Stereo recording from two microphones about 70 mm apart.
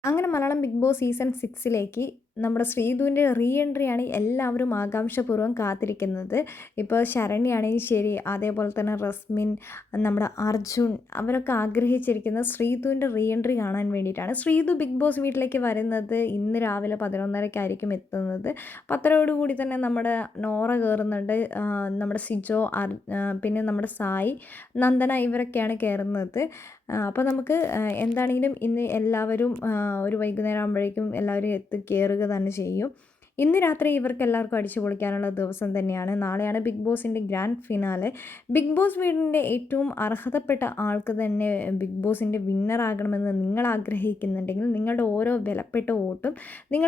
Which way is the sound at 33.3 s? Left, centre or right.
Left.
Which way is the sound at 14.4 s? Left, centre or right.
Left.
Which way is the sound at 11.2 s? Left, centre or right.
Left.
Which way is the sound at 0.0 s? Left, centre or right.
Left.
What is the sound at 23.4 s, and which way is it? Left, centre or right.
A woman's voice, left.